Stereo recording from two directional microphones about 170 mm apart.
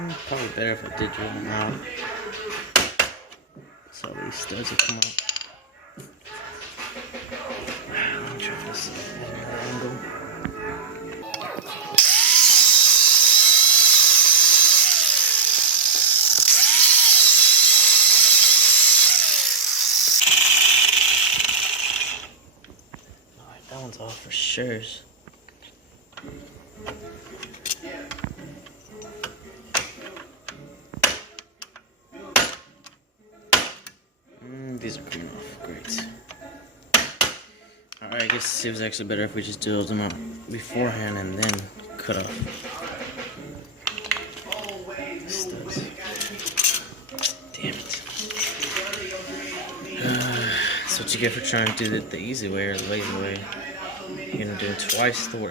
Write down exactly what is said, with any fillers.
Probably better if I did drill them out. So these studs will come out. I'm trying to see another angle. Alright, that one's off for sure. These are coming off. Great. Alright, I guess it was actually better if we just drilled them out beforehand and then cut off. Studs. Damn it. Uh, that's what you get for trying to do it the easy way or the lazy way. You're gonna do it twice the work.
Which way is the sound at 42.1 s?
90° left.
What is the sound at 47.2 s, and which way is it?
Music, 80° left.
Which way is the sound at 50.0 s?
90° left.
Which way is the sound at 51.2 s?
90° left.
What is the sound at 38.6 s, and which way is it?
Speech, 90° left.